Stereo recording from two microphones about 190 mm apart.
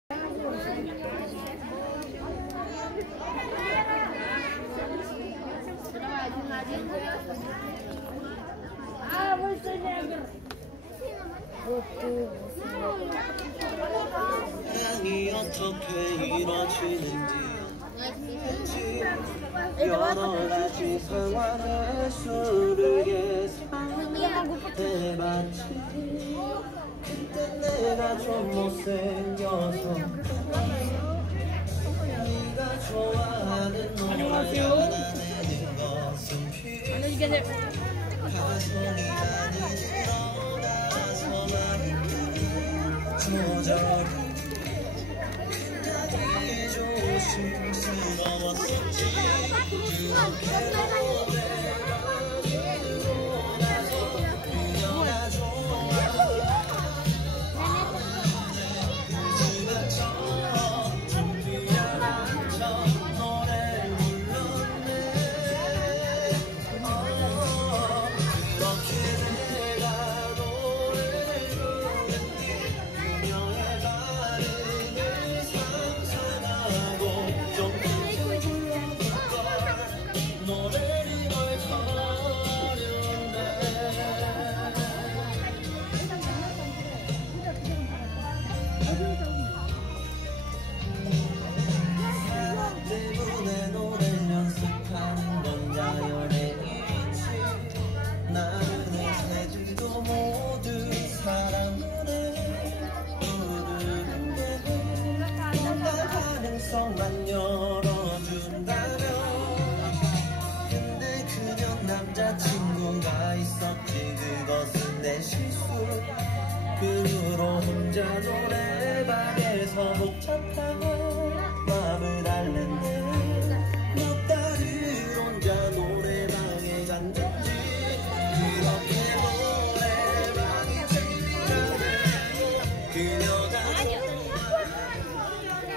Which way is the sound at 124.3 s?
50° right (ahead or behind).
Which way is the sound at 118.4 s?
60° left (ahead or behind).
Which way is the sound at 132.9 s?
65° right (ahead or behind).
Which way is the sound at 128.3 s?
60° right (ahead or behind).